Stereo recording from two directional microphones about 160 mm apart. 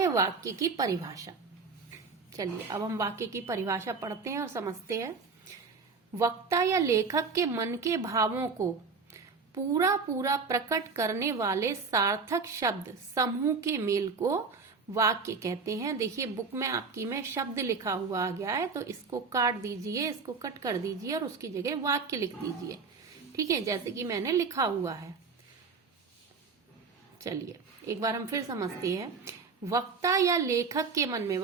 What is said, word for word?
वाक्य की परिभाषा। चलिए अब हम वाक्य की परिभाषा पढ़ते हैं और समझते हैं। वक्ता या लेखक के मन के भावों को पूरा पूरा प्रकट करने वाले सार्थक शब्द समूह के मेल को वाक्य कहते हैं। देखिए बुक में आपकी में शब्द लिखा हुआ आ गया है, तो इसको काट दीजिए, इसको कट कर दीजिए और उसकी जगह वाक्य लिख दीजिए। ठीक है, जैसे कि मैंने लिखा हुआ है। चलिए एक बार हम फिर समझते हैं। वक्ता या लेखक के मन में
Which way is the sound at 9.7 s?
20° right (ahead or behind).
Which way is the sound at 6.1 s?
20° right (ahead or behind).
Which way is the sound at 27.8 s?
20° right (ahead or behind).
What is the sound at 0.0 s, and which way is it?
A woman's voice, 20° right (ahead or behind).